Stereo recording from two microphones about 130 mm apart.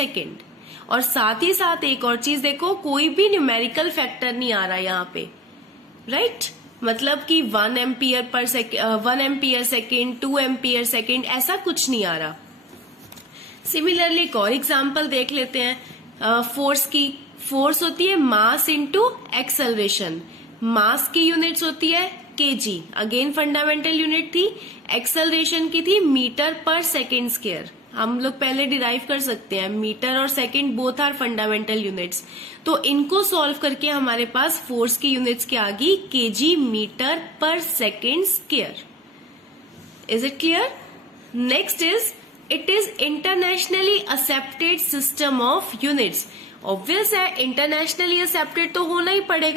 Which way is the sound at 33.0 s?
55° right (ahead or behind).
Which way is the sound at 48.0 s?
30° right (ahead or behind).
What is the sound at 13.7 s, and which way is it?
A woman's voice, 50° right (ahead or behind).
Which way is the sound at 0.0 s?
50° right (ahead or behind).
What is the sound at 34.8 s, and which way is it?
A woman's voice, 55° right (ahead or behind).